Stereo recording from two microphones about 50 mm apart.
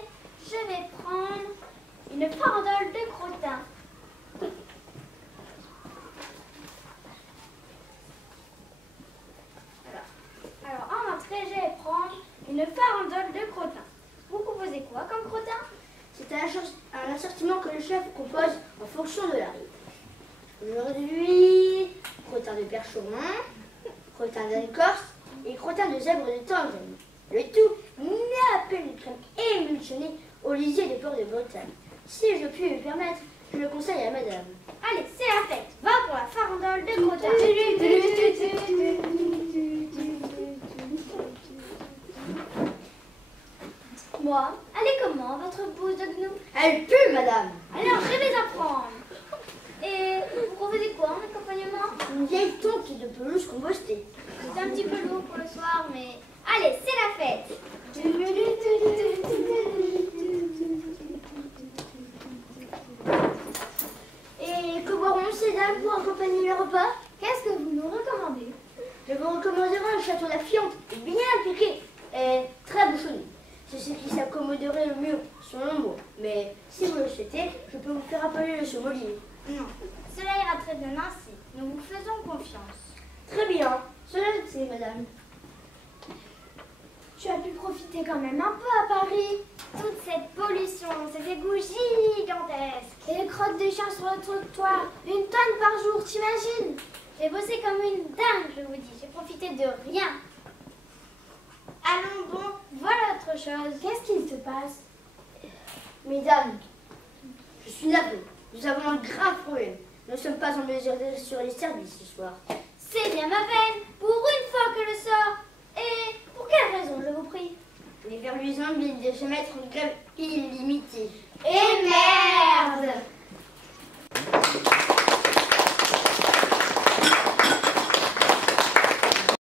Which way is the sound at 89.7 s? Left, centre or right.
Centre.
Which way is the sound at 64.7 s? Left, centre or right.
Centre.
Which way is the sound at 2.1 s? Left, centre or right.
Centre.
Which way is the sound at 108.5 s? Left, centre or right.
Centre.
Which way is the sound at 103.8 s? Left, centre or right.
Centre.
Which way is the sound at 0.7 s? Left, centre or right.
Centre.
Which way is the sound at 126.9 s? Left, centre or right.
Left.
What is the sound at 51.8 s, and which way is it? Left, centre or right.
A child's voice, centre.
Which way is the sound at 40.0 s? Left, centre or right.
Centre.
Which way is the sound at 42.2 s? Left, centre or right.
Centre.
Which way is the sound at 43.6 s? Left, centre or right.
Centre.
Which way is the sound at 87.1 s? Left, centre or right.
Centre.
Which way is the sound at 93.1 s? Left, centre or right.
Centre.